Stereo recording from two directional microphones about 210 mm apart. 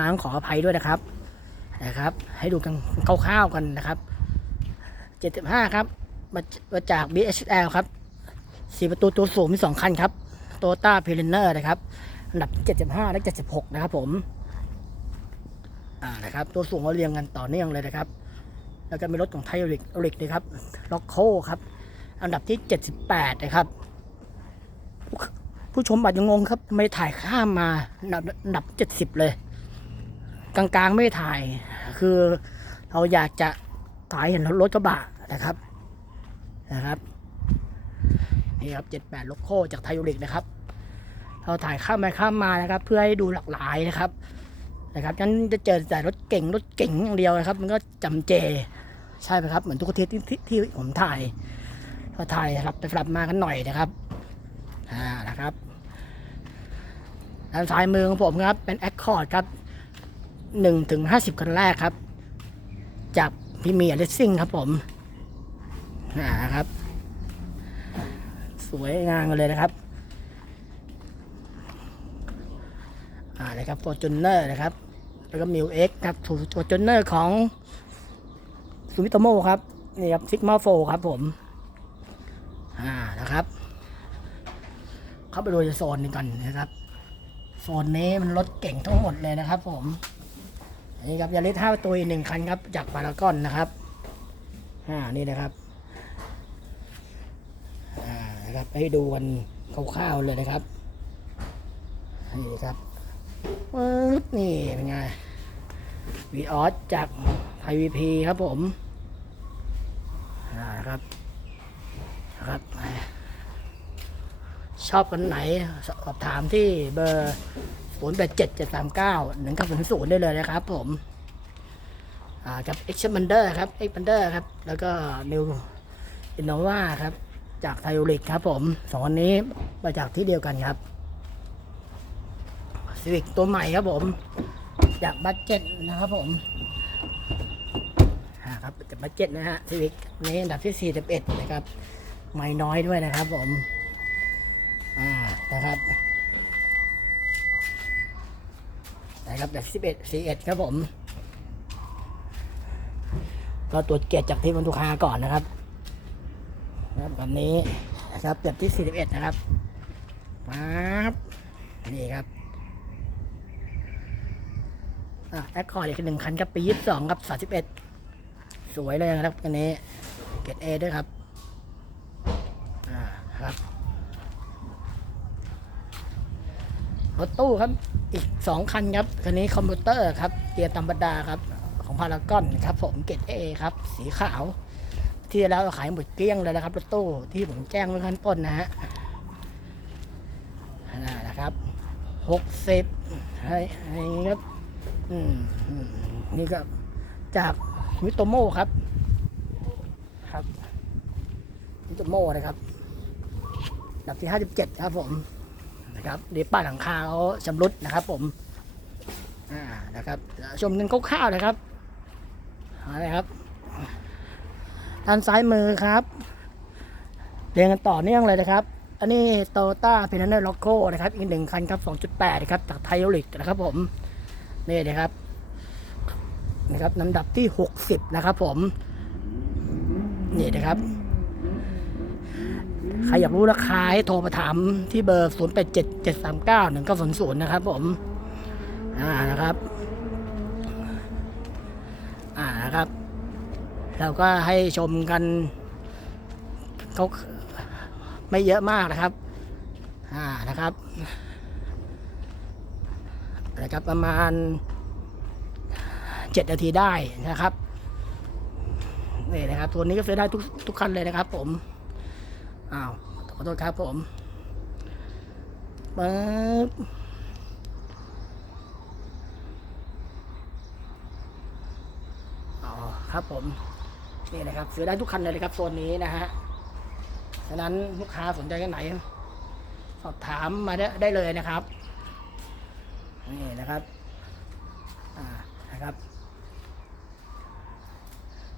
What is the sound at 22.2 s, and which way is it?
Speech, centre (ahead or behind).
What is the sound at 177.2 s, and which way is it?
Speech, 5° right (ahead or behind).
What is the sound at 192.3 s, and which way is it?
Speech, centre (ahead or behind).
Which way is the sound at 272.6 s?
10° right (ahead or behind).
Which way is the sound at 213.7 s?
5° right (ahead or behind).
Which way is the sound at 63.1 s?
Centre (ahead or behind).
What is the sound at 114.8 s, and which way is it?
A woman's voice, 5° right (ahead or behind).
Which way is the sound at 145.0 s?
25° left (ahead or behind).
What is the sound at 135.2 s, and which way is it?
Speech, 20° right (ahead or behind).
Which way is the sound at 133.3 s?
Centre (ahead or behind).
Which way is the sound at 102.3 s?
15° left (ahead or behind).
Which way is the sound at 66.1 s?
Centre (ahead or behind).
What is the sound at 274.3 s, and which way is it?
Speech, 10° right (ahead or behind).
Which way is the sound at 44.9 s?
5° left (ahead or behind).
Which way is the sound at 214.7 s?
20° right (ahead or behind).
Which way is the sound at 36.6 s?
10° left (ahead or behind).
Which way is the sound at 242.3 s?
10° right (ahead or behind).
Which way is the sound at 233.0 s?
10° left (ahead or behind).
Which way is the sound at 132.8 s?
5° left (ahead or behind).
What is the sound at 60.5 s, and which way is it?
A woman's voice, 5° left (ahead or behind).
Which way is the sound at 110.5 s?
10° right (ahead or behind).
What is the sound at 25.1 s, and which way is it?
Speech, 10° left (ahead or behind).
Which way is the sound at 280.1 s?
Centre (ahead or behind).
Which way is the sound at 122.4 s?
5° right (ahead or behind).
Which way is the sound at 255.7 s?
Centre (ahead or behind).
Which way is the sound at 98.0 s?
40° left (ahead or behind).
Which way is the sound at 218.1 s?
15° right (ahead or behind).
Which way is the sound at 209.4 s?
5° left (ahead or behind).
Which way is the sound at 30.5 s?
Centre (ahead or behind).